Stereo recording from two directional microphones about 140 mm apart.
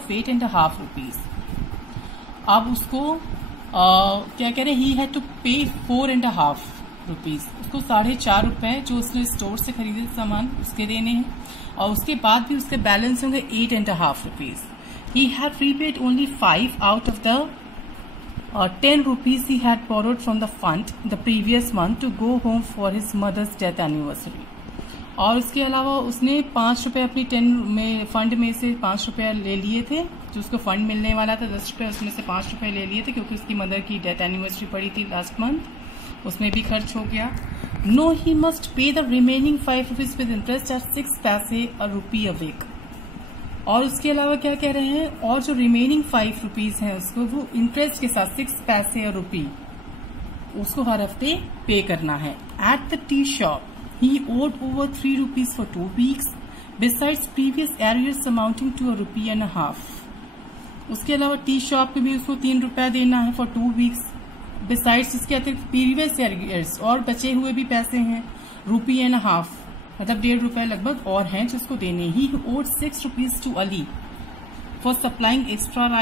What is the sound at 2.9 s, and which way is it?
A woman's voice, 40° left (ahead or behind).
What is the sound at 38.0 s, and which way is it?
Speech, 35° left (ahead or behind).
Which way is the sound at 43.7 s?
45° left (ahead or behind).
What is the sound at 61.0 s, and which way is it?
Speech, 40° left (ahead or behind).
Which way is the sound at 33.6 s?
35° left (ahead or behind).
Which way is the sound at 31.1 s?
35° left (ahead or behind).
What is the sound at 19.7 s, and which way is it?
Speech, 25° left (ahead or behind).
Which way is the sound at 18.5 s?
20° left (ahead or behind).